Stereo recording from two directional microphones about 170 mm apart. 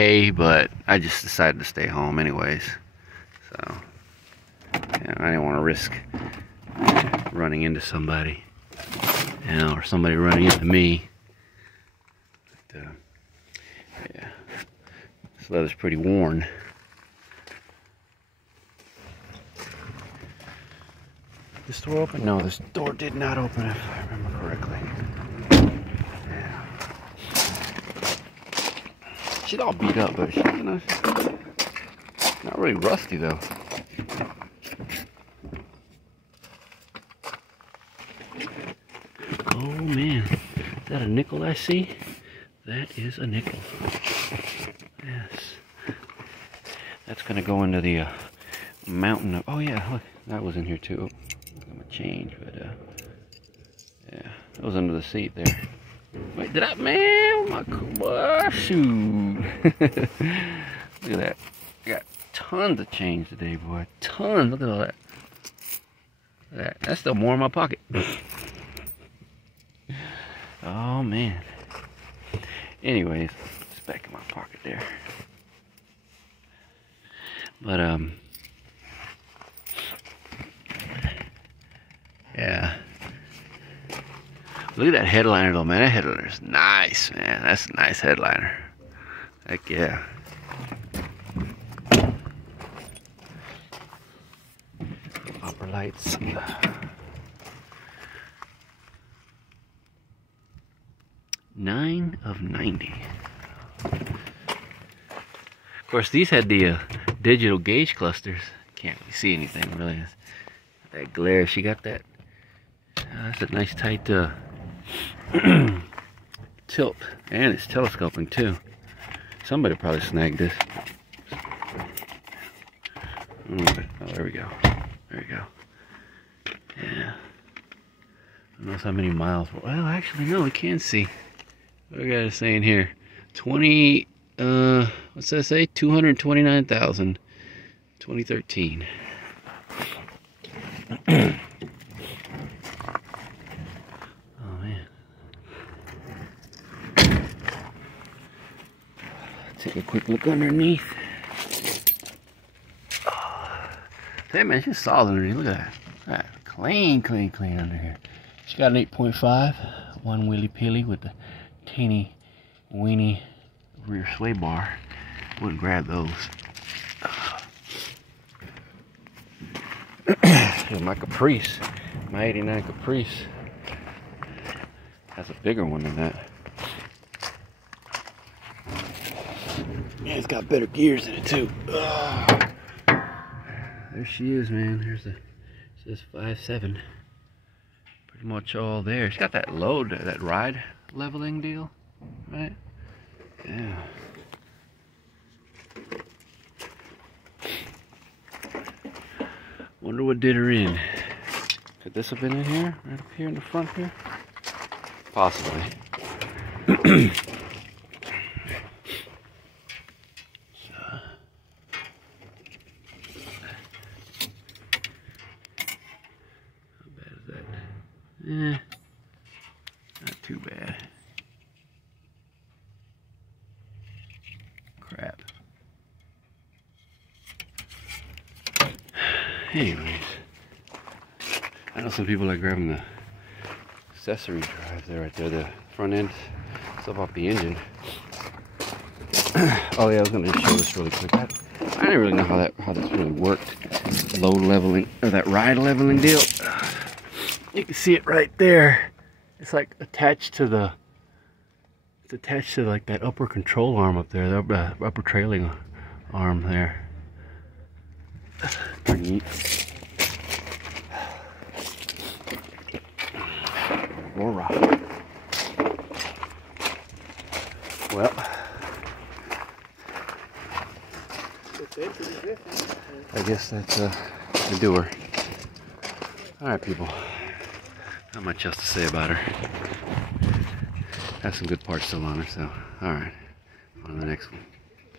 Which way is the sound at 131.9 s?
45° right (ahead or behind).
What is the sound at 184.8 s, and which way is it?
Speech, 5° right (ahead or behind).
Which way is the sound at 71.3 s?
5° right (ahead or behind).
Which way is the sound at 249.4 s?
30° right (ahead or behind).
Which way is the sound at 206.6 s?
30° right (ahead or behind).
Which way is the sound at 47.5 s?
Centre (ahead or behind).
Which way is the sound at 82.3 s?
15° right (ahead or behind).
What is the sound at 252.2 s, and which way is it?
Speech, 40° right (ahead or behind).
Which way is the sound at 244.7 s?
10° right (ahead or behind).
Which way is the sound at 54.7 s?
15° right (ahead or behind).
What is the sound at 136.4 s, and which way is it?
Speech, 60° right (ahead or behind).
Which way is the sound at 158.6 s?
65° left (ahead or behind).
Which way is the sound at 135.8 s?
35° right (ahead or behind).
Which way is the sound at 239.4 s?
10° right (ahead or behind).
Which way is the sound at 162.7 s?
60° left (ahead or behind).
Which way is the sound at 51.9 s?
15° right (ahead or behind).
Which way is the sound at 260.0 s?
15° right (ahead or behind).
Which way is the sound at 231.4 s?
Centre (ahead or behind).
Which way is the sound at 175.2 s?
10° right (ahead or behind).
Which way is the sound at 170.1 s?
15° right (ahead or behind).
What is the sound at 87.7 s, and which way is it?
Speech, 10° right (ahead or behind).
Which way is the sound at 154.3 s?
15° left (ahead or behind).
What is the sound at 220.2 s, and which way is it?
Speech, 15° right (ahead or behind).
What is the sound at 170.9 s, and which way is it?
Speech, 10° right (ahead or behind).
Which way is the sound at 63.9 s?
25° right (ahead or behind).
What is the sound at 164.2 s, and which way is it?
Speech, 10° left (ahead or behind).